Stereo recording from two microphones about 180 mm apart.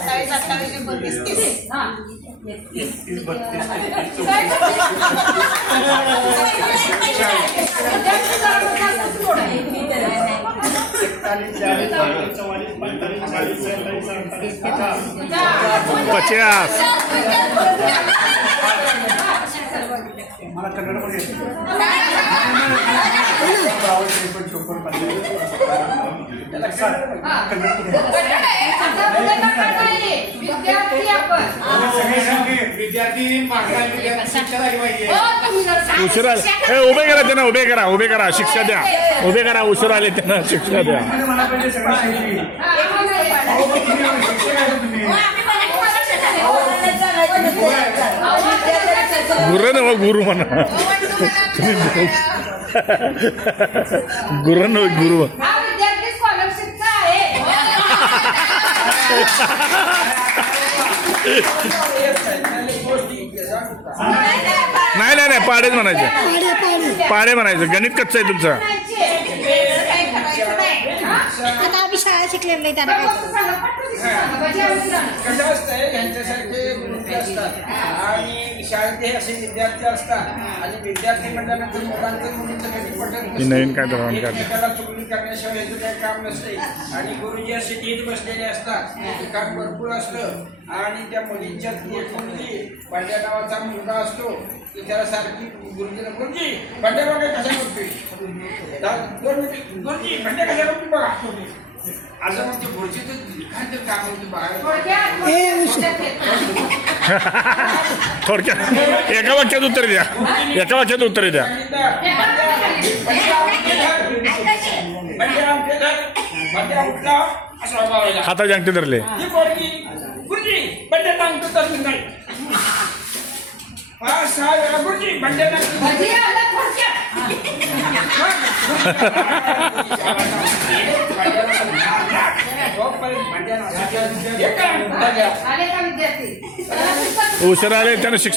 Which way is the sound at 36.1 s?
15° right (ahead or behind).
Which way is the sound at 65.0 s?
5° right (ahead or behind).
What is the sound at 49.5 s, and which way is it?
Speech, centre (ahead or behind).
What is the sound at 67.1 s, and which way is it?
Speech, centre (ahead or behind).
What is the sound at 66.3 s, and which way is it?
Speech, 60° left (ahead or behind).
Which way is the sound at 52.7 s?
10° left (ahead or behind).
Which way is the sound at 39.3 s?
10° right (ahead or behind).